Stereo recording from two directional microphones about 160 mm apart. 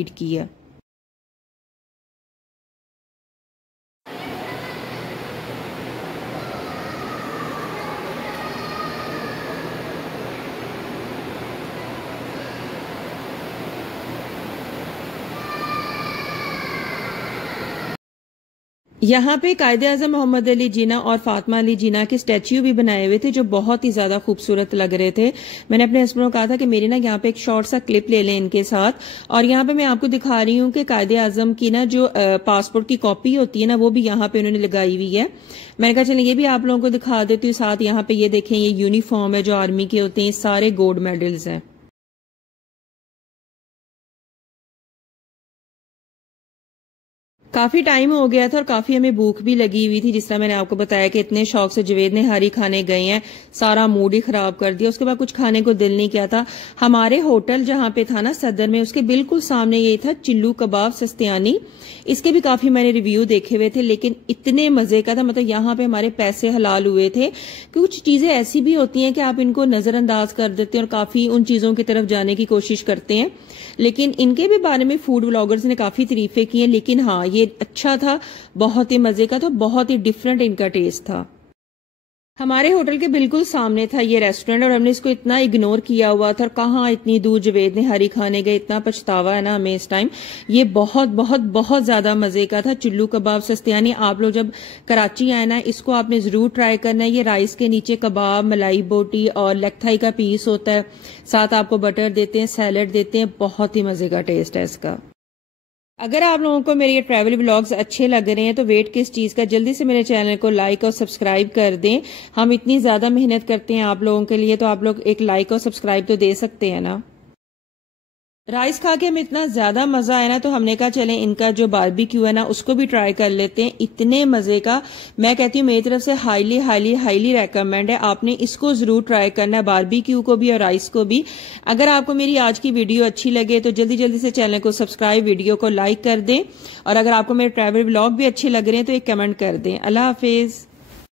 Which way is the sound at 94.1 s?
35° left (ahead or behind).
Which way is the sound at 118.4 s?
40° left (ahead or behind).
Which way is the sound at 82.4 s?
35° left (ahead or behind).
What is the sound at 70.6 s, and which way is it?
Speech, 35° left (ahead or behind).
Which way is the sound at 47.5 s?
40° left (ahead or behind).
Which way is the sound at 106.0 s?
40° left (ahead or behind).